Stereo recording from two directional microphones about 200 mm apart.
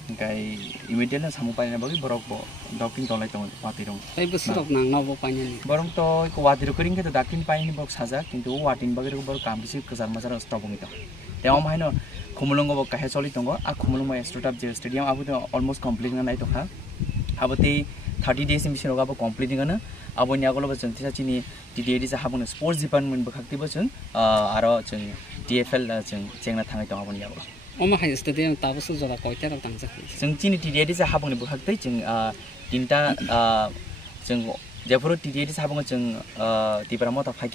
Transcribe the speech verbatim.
Kai immediately sama panen bagi borok bo docking tolai tong pati dong. Tapi besar nang nabo panen. Borong to ko wati ro kering kita dakin panen borok saja, kintu watin bagi ro borok kam bisi kesar masar stopong itu. Tiang mana no kumulong bo kahya soli tong, a kumulong mo startup je stadium abu to almost complete ngan itu ha. Abu ti thirty days ini sih bo complete ngan na. Abu ni agolo bacun tisa cini T D A D sah abu sports department berkhakti bacun, aro cun T F L cun cengna thangai tong abu ni agolo. Oma hai stadium tabu su jora kau cara tangsa. Jeng cini T D A D sah habang ni berhakti jeng tinta jeng Jaipur T D A D sah habang jeng di Pramod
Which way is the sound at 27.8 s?
50° left (ahead or behind).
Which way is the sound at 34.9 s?
5° left (ahead or behind).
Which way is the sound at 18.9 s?
10° left (ahead or behind).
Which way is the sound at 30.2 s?
5° left (ahead or behind).